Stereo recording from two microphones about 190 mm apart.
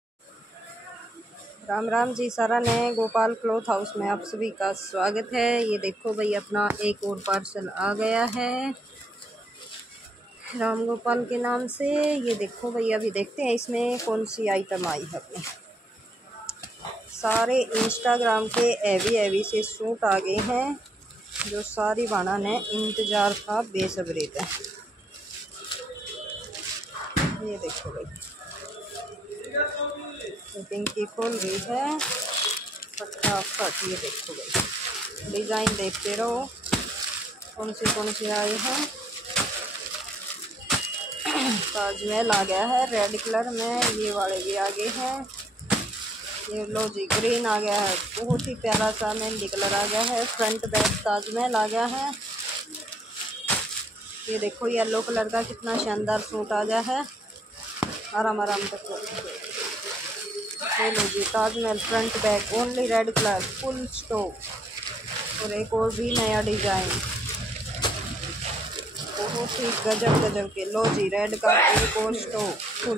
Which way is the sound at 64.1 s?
10° right (ahead or behind).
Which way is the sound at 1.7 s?
Centre (ahead or behind).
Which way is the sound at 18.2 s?
5° right (ahead or behind).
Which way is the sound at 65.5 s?
5° right (ahead or behind).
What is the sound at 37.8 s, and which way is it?
Speech, 5° left (ahead or behind).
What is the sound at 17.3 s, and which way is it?
Speech, centre (ahead or behind).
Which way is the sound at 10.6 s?
5° right (ahead or behind).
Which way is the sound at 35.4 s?
Centre (ahead or behind).